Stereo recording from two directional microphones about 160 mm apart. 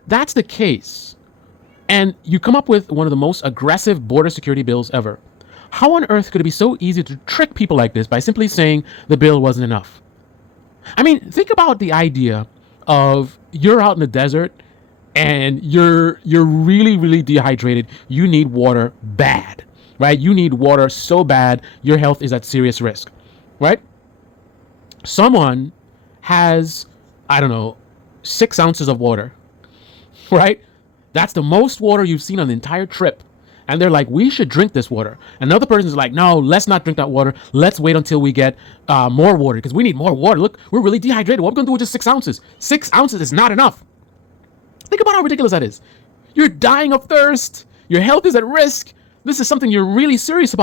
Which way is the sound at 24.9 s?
35° left (ahead or behind).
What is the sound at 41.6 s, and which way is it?
Speech, 25° left (ahead or behind).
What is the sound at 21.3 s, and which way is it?
Speech, 55° left (ahead or behind).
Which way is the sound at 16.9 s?
40° left (ahead or behind).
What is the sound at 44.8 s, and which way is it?
Speech, 45° left (ahead or behind).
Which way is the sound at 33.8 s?
40° left (ahead or behind).